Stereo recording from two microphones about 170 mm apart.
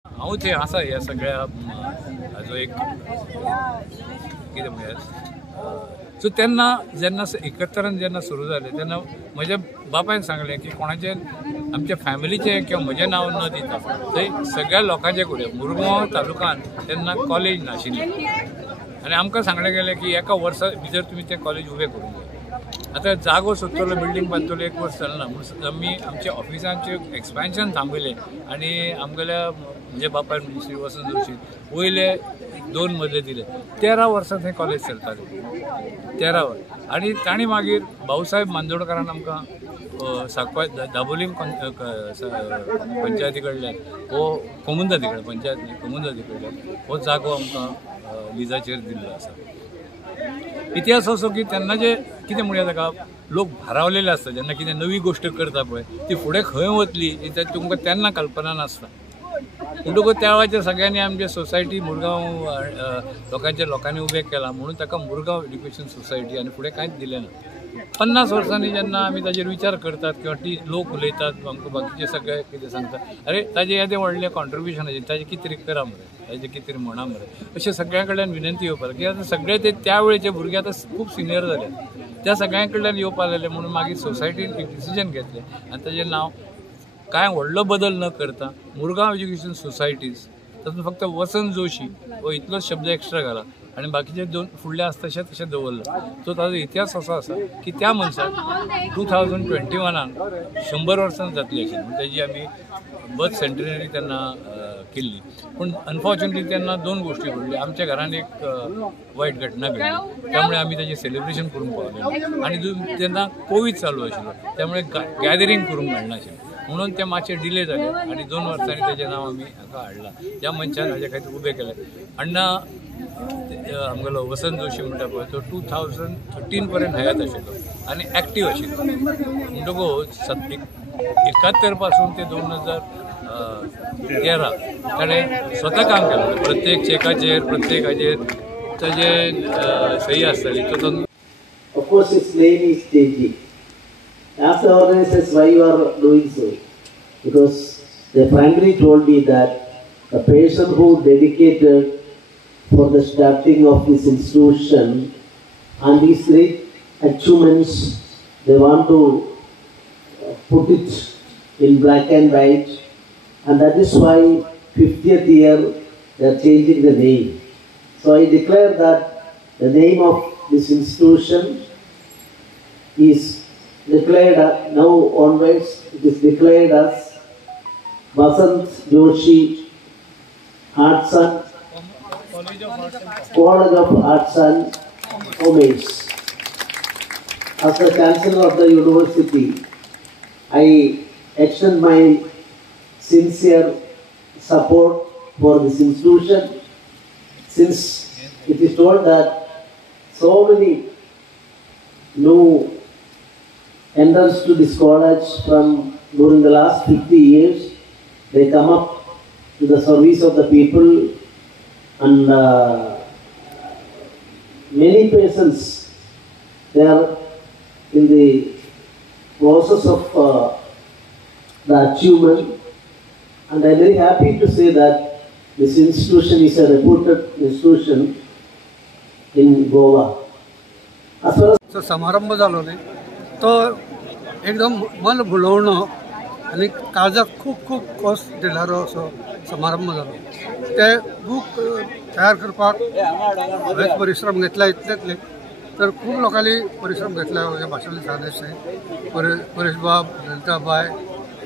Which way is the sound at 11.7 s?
Centre (ahead or behind).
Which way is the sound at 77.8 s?
Centre (ahead or behind).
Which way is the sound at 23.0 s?
5° right (ahead or behind).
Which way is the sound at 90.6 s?
5° right (ahead or behind).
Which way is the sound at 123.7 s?
Centre (ahead or behind).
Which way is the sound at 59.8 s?
5° right (ahead or behind).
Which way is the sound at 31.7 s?
5° right (ahead or behind).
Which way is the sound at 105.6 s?
5° right (ahead or behind).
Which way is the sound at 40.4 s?
5° right (ahead or behind).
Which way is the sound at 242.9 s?
35° left (ahead or behind).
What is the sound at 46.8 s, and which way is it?
A man's voice, 5° right (ahead or behind).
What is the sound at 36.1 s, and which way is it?
A man's voice, 5° right (ahead or behind).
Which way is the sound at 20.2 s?
Centre (ahead or behind).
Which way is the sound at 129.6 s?
5° right (ahead or behind).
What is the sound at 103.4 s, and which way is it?
A man's voice, 5° right (ahead or behind).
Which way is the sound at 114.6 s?
Centre (ahead or behind).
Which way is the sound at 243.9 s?
5° right (ahead or behind).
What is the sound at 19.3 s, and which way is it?
Speech, 5° right (ahead or behind).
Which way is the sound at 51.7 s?
5° right (ahead or behind).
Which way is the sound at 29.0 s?
5° right (ahead or behind).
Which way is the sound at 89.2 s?
40° right (ahead or behind).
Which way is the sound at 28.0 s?
40° right (ahead or behind).